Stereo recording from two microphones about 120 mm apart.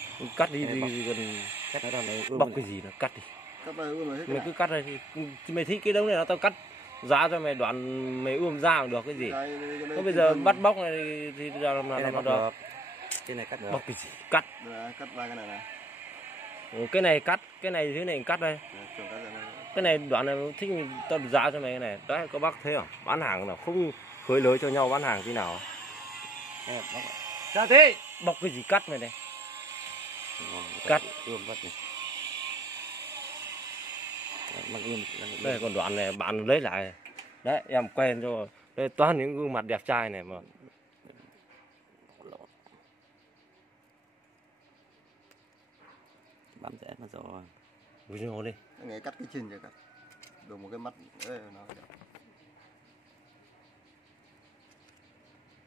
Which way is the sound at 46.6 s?
55° right (ahead or behind).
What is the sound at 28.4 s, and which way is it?
Speech, 15° left (ahead or behind).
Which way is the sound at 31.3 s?
30° right (ahead or behind).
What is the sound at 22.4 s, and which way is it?
Speech, 20° left (ahead or behind).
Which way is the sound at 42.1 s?
40° right (ahead or behind).